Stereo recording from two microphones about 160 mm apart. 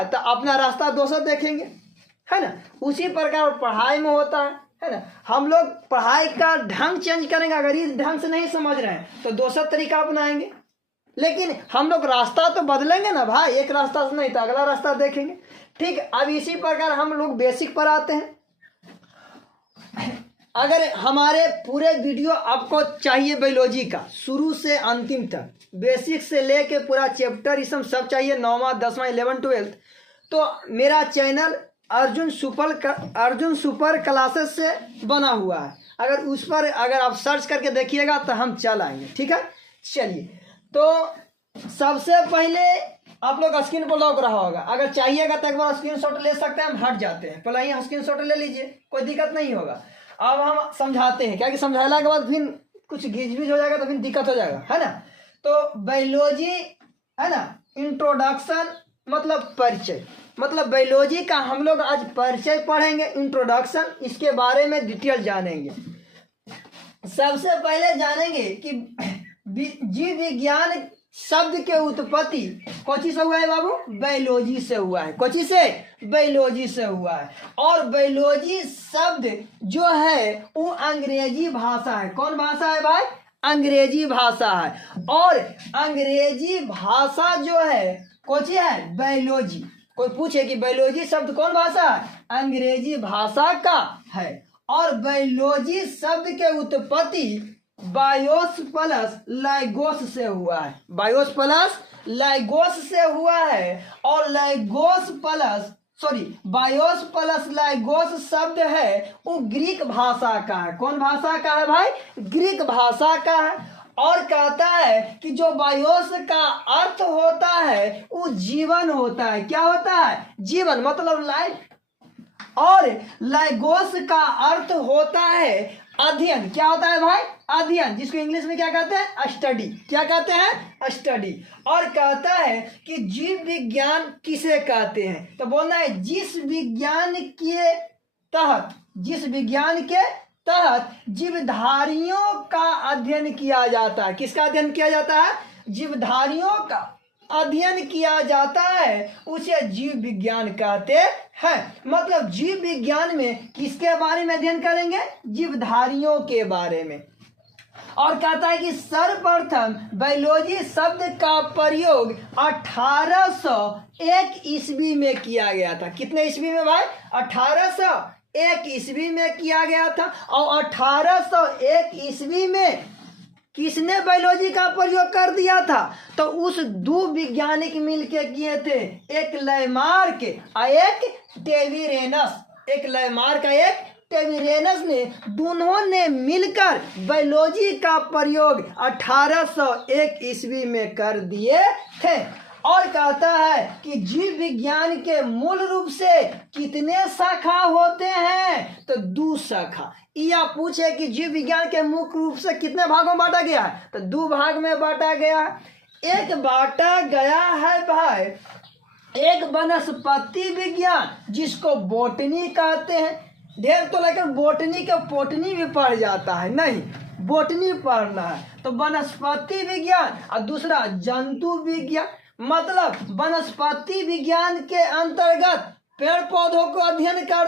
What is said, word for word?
तो अपना रास्ता दोसर देखेंगे, है ना। उसी प्रकार पढ़ाई में होता है, है ना। हम लोग पढ़ाई का ढंग चेंज करेंगे, अगर इस ढंग से नहीं समझ रहे हैं तो दूसरा तरीका अपनाएंगे, लेकिन हम लोग रास्ता तो बदलेंगे ना भाई, एक रास्ता से नहीं तो अगला रास्ता देखेंगे। ठीक, अब इसी प्रकार हम लोग बेसिक पर आते हैं। अगर हमारे पूरे वीडियो आपको चाहिए बायोलॉजी का शुरू से अंतिम तक, बेसिक से लेके पूरा चैप्टर इसम सब चाहिए, नौवां दसवां इलेवन ट्वेल्थ, तो मेरा channel Arjun super Arjun super classes से बना हुआ है। अगर उस पर अगर आप सर्च करके देखिएगा तो हम चल आएंगे। ठीक है, चलिए। तो सबसे पहले आप लोग स्क्रीन पर लॉक रहा होगा, अगर चाहिएगा तो एक बार स्क्रीनशॉट ले सकते हैं, हम हट जाते हैं, पहले ही स्क्रीनशॉट ले लीजिए, कोई दिक्कत नहीं होगा। अब हम समझाते हैं, क्या कि समझाने के बाद फिर कुछ घिचबिच हो जाएगा तो फिर दिक्कत हो जाएगा, है ना। तो बायोलॉजी, है ना, इंट्रोडक्शन मतलब परिचय, मतलब बायोलॉजी का हम लोग आज परिचय पढ़ेंगे, इंट्रोडक्शन, इसके बारे में डिटेल जानेंगे। सबसे पहले जानेंगे कि जीव विज्ञान शब्द के उत्पत्ति कौची से हुआ है बाबू? बायोलॉजी से हुआ है। कौची से? बायोलॉजी से हुआ है। और बायोलॉजी शब्द जो है वो अंग्रेजी भाषा है। कौन भाषा है भाई? अंग्रेजी भाषा है। और अंग्रेजी भाषा जो है कौची है? बायोलॉजी। कोई पूछे कि बायोलॉजी शब्द कौन भाषा है? अंग्रेजी भाषा का है। और बायोलॉजी शब्द के उत्पत्ति बायोस प्लस लाइगोस से हुआ है। बायोस प्लस लाइगोस से हुआ है। और लाइगोस प्लस सॉरी बायोस प्लस लाइगोस शब्द है वो ग्रीक भाषा का है। कौन भाषा का है भाई? ग्रीक भाषा का है। और कहता है कि जो बायोस का अर्थ होता है वो जीवन होता है। क्या होता है? जीवन, मतलब लाइफ। और लाइगोस का अर्थ होता है अध्ययन। क्या होता है भाई? अध्ययन, जिसको इंग्लिश में क्या कहते हैं? स्टडी। क्या कहते हैं? स्टडी। और कहता है कि जीव विज्ञान किसे कहते हैं? तो बोलना है जिस विज्ञान के तहत जिस विज्ञान के तहत जीवधारियों का अध्ययन किया जाता है। किसका अध्ययन किया जाता है? जीवधारियों का अध्ययन किया जाता है, उसे जीव विज्ञान कहते हैं। मतलब जीव विज्ञान में किसके बारे में अध्ययन करेंगे? जीवधारियों के बारे में। और कहता है कि सर्वप्रथम बायोलॉजी शब्द का प्रयोग अठारह सौ एक ईस्वी में किया गया था। कितने ईस्वी में भाई? अठारह सौ एक ईस्वी में किया गया था। और अठारह सौ एक ईस्वी में किसने बायोलॉजी का प्रयोग कर दिया था? तो उस दो वैज्ञानिक मिलके किए थे, एक लैमार्क और एक टेविरेनस। एक लैमार्क और एक टेविरेनस ने दोनों ने मिलकर बायोलॉजी का प्रयोग अठारह सौ एक ईस्वी में कर दिए थे। और कहता है कि जीव विज्ञान के मूल रूप से कितने शाखा होते हैं? तो दो शाखा। या पूछे कि जीव विज्ञान के मुख्य रूप से कितने भागों में बांटा गया है? तो दो भाग में बांटा गया है। एक बांटा गया है भाई, एक वनस्पति विज्ञान जिसको बोटनी कहते हैं। ढेर तो लेकर बोटनी के पोटनी भी पढ़ जाता है, नहीं, बोटनी पढ़ना है। तो वनस्पति विज्ञान और दूसरा जंतु विज्ञान। मतलब वनस्पति विज्ञान के अंतर्गत पेड़ पौधों को अध्ययन कर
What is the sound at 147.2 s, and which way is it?
Speech, 40° right (ahead or behind).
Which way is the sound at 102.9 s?
55° right (ahead or behind).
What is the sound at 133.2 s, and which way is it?
A woman's voice, 50° right (ahead or behind).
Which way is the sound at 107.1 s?
25° right (ahead or behind).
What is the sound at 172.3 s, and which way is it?
Speech, 20° left (ahead or behind).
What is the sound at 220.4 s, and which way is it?
Speech, 10° left (ahead or behind).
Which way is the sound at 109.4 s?
25° right (ahead or behind).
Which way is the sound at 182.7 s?
55° right (ahead or behind).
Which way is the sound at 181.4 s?
45° right (ahead or behind).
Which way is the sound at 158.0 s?
35° right (ahead or behind).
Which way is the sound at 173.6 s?
10° left (ahead or behind).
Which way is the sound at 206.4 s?
40° right (ahead or behind).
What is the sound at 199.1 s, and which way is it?
Speech, 45° right (ahead or behind).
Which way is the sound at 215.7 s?
20° right (ahead or behind).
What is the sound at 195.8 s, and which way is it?
Speech, 40° right (ahead or behind).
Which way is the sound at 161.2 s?
40° right (ahead or behind).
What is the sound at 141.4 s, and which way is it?
A woman's voice, 15° right (ahead or behind).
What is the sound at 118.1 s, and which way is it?
A man's voice, 25° right (ahead or behind).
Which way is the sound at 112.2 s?
20° right (ahead or behind).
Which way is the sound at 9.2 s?
55° right (ahead or behind).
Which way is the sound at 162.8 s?
15° right (ahead or behind).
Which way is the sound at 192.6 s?
20° right (ahead or behind).